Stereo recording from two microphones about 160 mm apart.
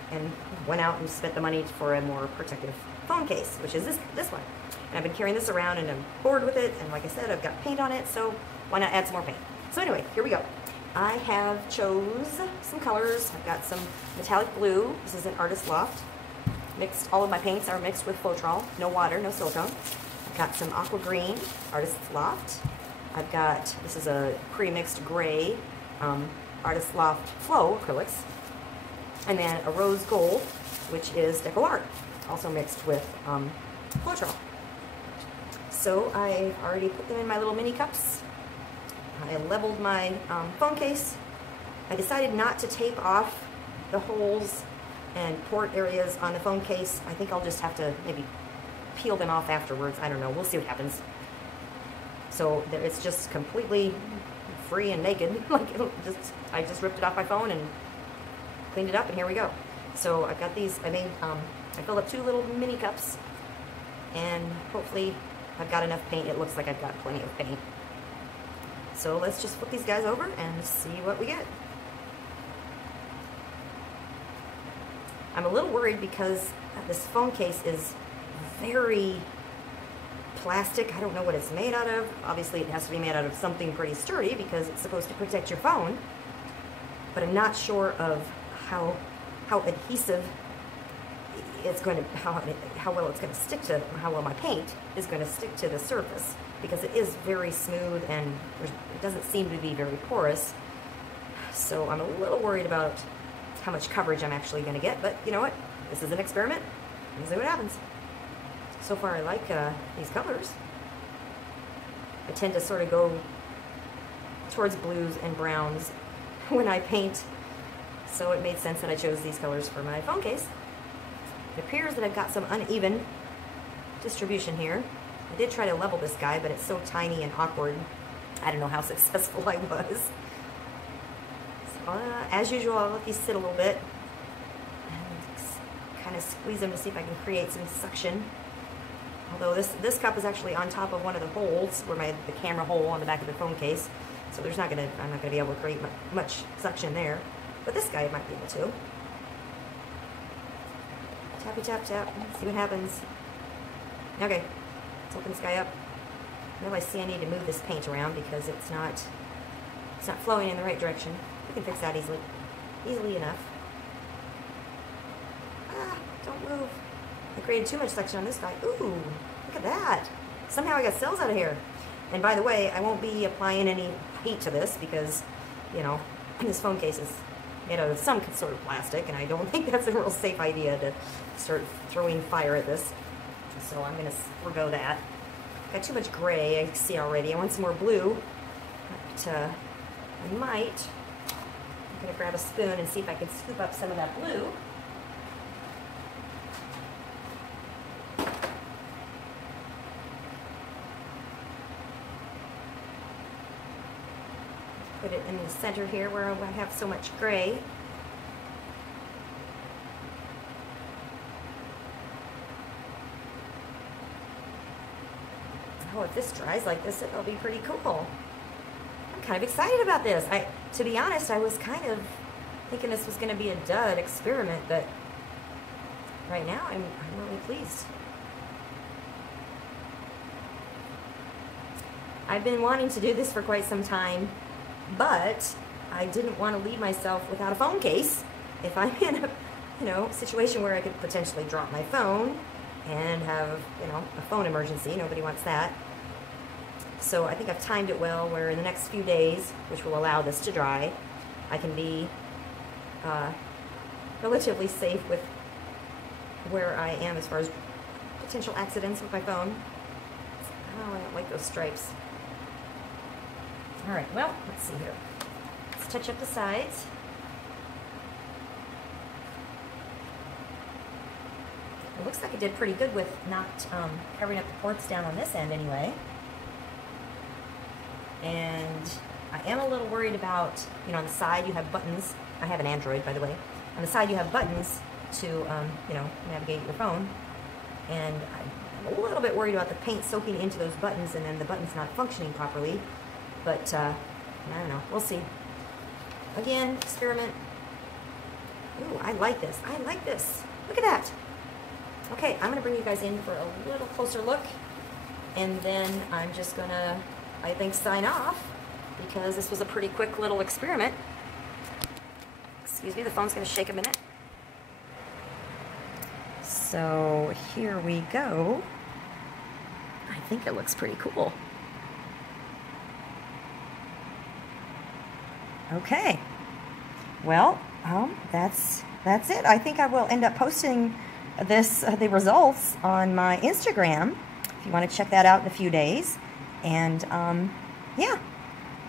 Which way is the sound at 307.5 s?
20° left (ahead or behind).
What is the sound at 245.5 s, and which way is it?
A woman's voice, 10° left (ahead or behind).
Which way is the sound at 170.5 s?
15° left (ahead or behind).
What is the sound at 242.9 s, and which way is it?
A woman's voice, 15° left (ahead or behind).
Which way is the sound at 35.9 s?
20° left (ahead or behind).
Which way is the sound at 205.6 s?
15° left (ahead or behind).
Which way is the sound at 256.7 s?
10° left (ahead or behind).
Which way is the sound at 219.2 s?
10° left (ahead or behind).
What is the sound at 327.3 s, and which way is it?
A woman's voice, 5° left (ahead or behind).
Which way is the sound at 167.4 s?
20° left (ahead or behind).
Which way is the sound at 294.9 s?
20° left (ahead or behind).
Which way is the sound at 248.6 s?
15° left (ahead or behind).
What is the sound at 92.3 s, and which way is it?
Speech, 10° left (ahead or behind).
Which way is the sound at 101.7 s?
10° left (ahead or behind).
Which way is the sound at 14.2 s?
10° left (ahead or behind).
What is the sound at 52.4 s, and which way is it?
A woman's voice, 10° left (ahead or behind).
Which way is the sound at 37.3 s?
10° left (ahead or behind).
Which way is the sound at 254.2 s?
15° left (ahead or behind).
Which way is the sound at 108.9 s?
10° left (ahead or behind).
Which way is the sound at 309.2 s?
20° left (ahead or behind).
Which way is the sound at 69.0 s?
10° left (ahead or behind).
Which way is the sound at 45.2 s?
10° left (ahead or behind).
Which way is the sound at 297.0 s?
25° left (ahead or behind).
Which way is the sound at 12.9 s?
15° left (ahead or behind).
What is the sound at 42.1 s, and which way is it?
A woman's voice, 10° left (ahead or behind).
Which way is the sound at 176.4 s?
15° left (ahead or behind).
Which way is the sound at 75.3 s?
10° left (ahead or behind).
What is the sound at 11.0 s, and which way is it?
A woman's voice, 25° left (ahead or behind).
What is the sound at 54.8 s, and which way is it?
A woman's voice, 10° left (ahead or behind).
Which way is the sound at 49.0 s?
10° left (ahead or behind).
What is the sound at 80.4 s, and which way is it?
A woman's voice, 10° left (ahead or behind).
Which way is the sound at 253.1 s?
15° left (ahead or behind).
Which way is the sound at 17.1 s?
10° left (ahead or behind).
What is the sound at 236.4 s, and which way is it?
A woman's voice, 15° left (ahead or behind).